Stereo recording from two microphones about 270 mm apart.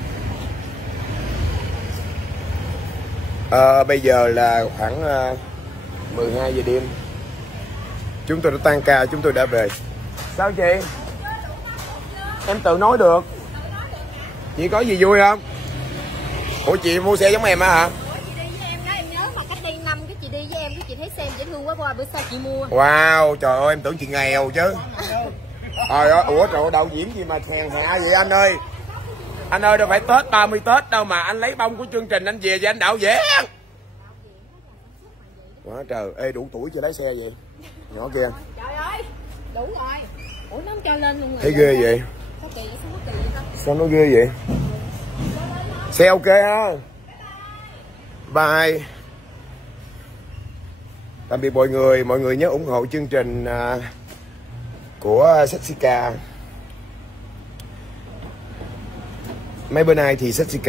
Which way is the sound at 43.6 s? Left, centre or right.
Centre.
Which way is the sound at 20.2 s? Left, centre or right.
Centre.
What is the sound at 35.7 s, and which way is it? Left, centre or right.
Speech, centre.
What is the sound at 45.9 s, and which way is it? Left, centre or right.
Speech, centre.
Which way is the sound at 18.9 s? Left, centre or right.
Left.